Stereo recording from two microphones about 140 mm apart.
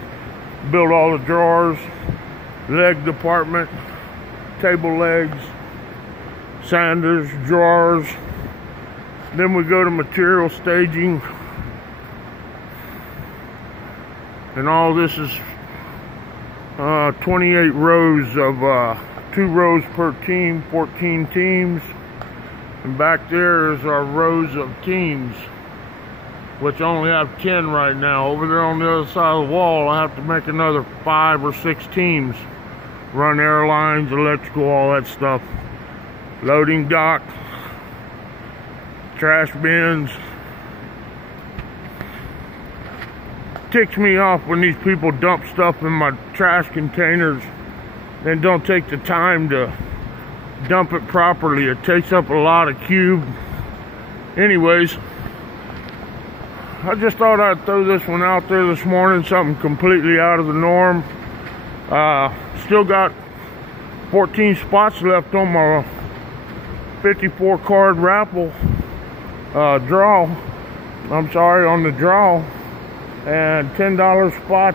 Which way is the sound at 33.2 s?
15° left (ahead or behind).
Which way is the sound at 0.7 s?
45° right (ahead or behind).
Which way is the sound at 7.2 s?
25° right (ahead or behind).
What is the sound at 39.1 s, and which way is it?
Speech, 5° left (ahead or behind).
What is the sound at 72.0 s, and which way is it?
Speech, 30° right (ahead or behind).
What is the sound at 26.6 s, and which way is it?
Speech, 45° left (ahead or behind).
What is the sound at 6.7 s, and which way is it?
Speech, 5° right (ahead or behind).